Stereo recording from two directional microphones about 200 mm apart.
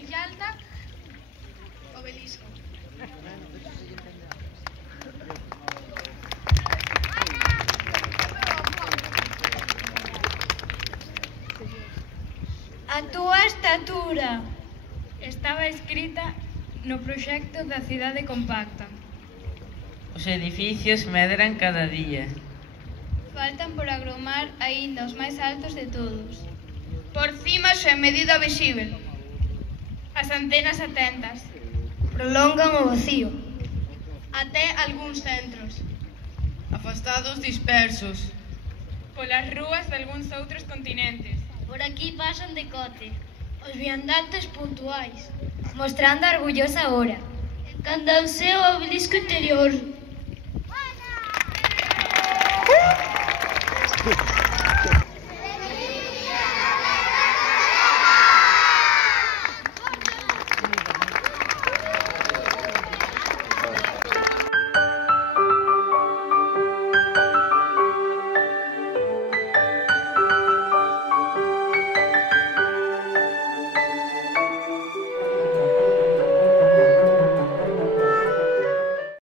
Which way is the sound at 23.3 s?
20° left (ahead or behind).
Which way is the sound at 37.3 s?
30° left (ahead or behind).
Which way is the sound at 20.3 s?
20° left (ahead or behind).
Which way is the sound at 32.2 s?
25° left (ahead or behind).